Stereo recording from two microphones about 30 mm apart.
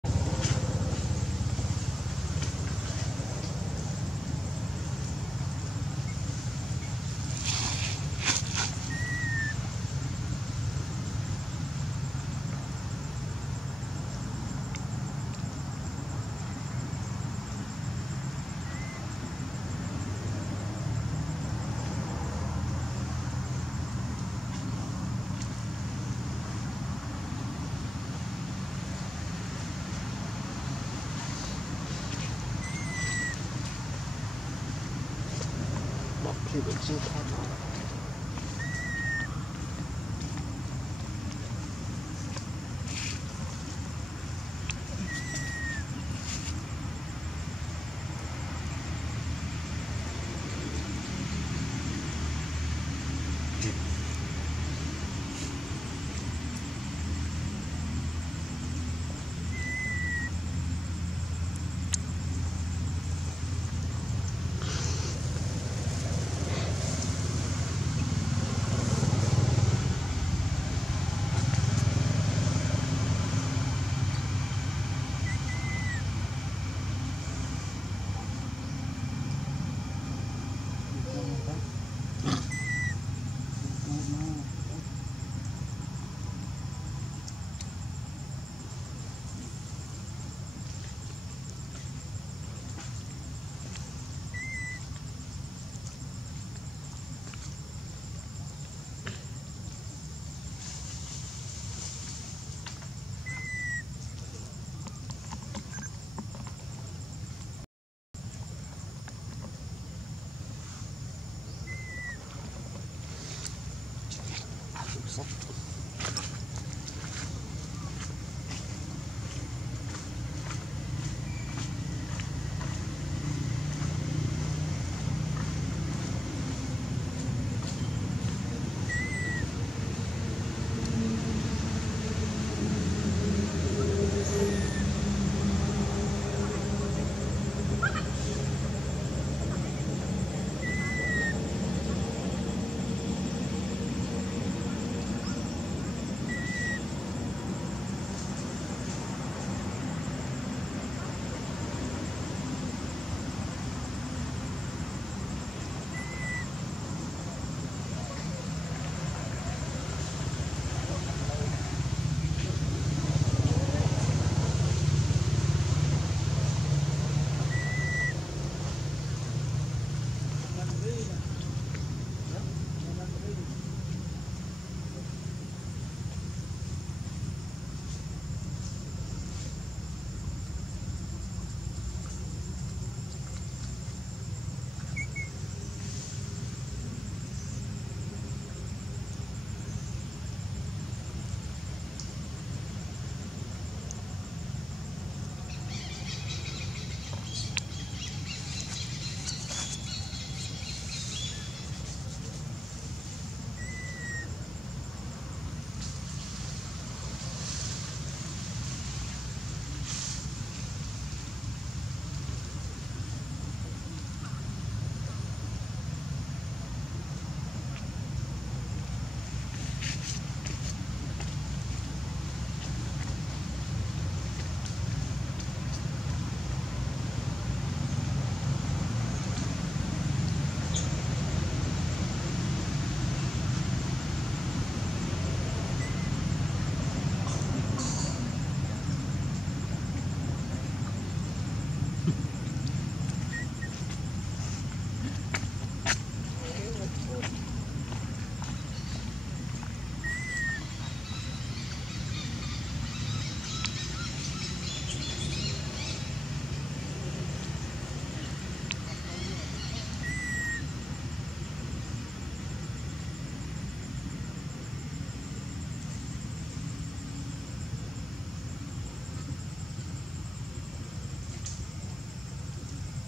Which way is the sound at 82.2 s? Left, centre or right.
Centre.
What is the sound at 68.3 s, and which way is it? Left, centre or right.
Vehicle, centre.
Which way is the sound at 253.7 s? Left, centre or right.
Centre.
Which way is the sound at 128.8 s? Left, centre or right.
Centre.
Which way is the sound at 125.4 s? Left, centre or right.
Centre.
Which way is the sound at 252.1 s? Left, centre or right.
Centre.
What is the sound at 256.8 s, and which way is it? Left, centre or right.
Vehicle, centre.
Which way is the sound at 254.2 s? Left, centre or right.
Centre.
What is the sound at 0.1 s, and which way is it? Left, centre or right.
Vehicle, centre.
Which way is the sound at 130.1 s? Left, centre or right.
Centre.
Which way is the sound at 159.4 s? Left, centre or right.
Centre.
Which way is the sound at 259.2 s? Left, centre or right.
Centre.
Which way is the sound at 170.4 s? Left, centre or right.
Centre.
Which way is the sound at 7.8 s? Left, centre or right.
Right.